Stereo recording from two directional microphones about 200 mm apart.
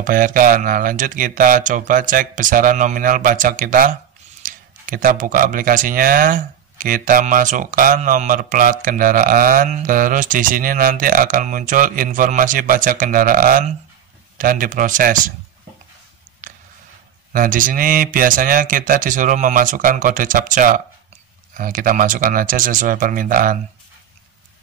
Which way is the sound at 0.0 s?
45° right (ahead or behind).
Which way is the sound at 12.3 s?
40° right (ahead or behind).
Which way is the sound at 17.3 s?
40° right (ahead or behind).